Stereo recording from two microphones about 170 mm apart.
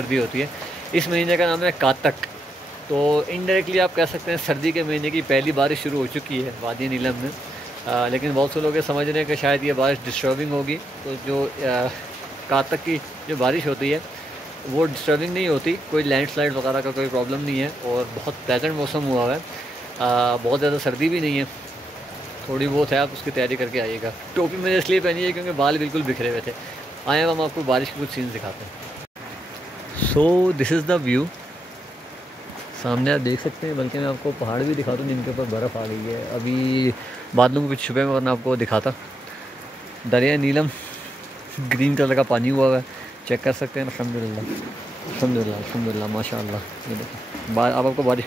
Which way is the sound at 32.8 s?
5° left (ahead or behind).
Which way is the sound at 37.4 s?
5° left (ahead or behind).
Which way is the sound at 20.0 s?
Centre (ahead or behind).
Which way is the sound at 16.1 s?
Centre (ahead or behind).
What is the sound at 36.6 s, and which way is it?
Speech, 25° left (ahead or behind).